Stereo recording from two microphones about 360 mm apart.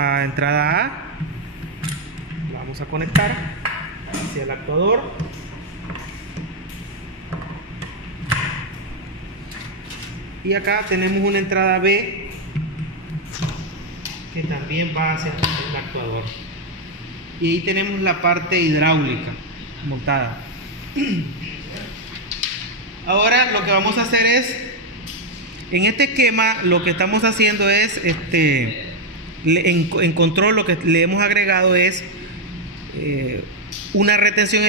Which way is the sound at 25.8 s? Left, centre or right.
Right.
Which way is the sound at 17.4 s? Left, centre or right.
Right.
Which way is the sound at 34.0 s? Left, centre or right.
Right.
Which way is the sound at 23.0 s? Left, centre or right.
Right.